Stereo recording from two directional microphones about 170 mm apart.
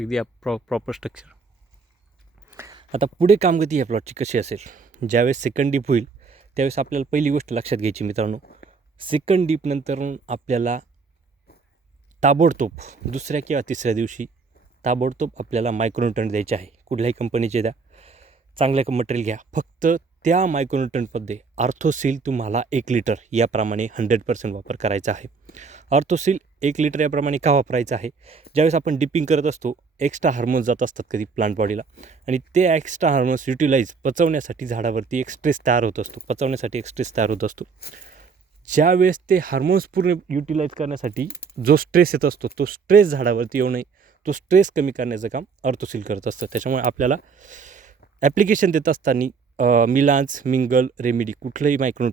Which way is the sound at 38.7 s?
50° right (ahead or behind).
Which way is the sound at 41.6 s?
60° right (ahead or behind).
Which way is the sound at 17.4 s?
40° right (ahead or behind).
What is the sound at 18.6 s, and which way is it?
Speech, 35° right (ahead or behind).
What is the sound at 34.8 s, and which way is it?
Speech, 45° right (ahead or behind).